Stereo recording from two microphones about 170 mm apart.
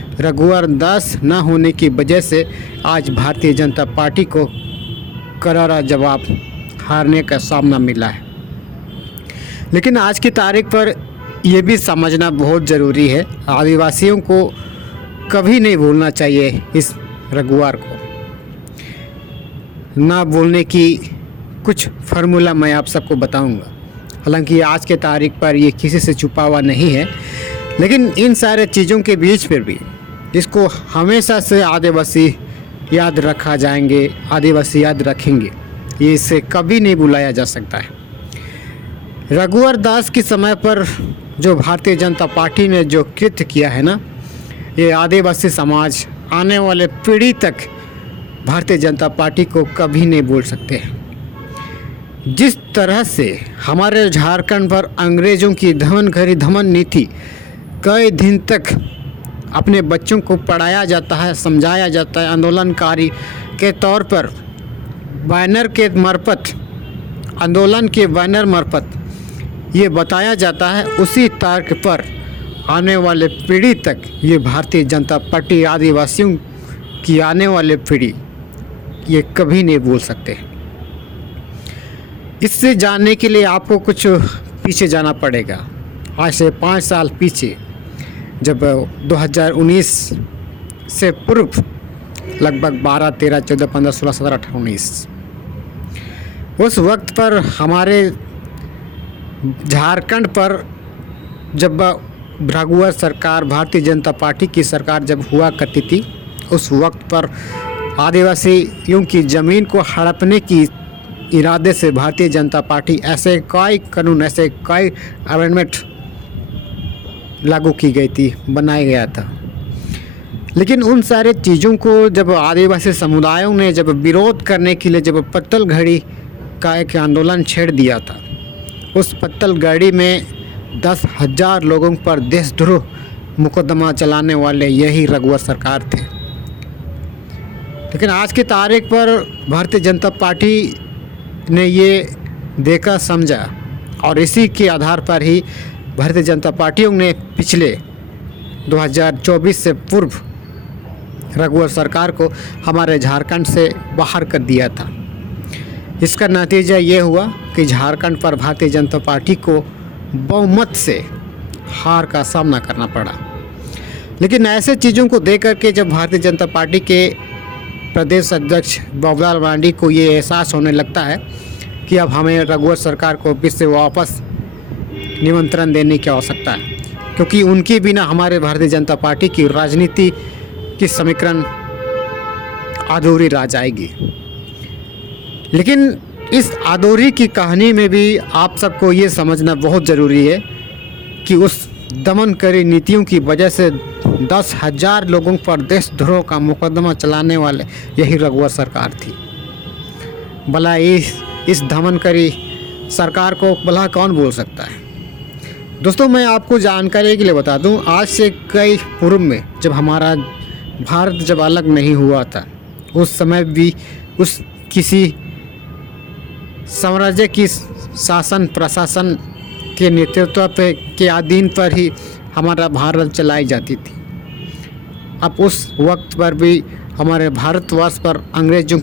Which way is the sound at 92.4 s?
90° left.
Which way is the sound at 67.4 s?
90° left.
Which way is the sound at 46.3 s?
75° left (ahead or behind).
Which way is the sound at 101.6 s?
75° left (ahead or behind).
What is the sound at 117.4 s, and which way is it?
Speech, 90° left.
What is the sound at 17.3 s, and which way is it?
Speech, 90° left.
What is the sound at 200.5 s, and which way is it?
A man's voice, 75° left (ahead or behind).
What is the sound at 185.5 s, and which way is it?
A man's voice, 85° left.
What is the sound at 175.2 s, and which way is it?
A man's voice, 85° left.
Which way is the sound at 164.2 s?
75° left (ahead or behind).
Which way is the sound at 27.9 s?
65° left (ahead or behind).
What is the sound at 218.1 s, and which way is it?
A man's voice, 80° left.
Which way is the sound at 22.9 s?
80° left.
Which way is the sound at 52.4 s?
70° left (ahead or behind).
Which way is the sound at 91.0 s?
90° left.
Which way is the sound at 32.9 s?
85° left.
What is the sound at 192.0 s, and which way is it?
A man's voice, 85° left.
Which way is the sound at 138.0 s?
75° left (ahead or behind).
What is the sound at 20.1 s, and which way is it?
Speech, 75° left (ahead or behind).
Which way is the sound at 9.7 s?
85° left.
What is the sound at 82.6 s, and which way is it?
A man's voice, 65° left (ahead or behind).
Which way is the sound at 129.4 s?
75° left (ahead or behind).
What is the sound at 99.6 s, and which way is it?
Speech, 65° left (ahead or behind).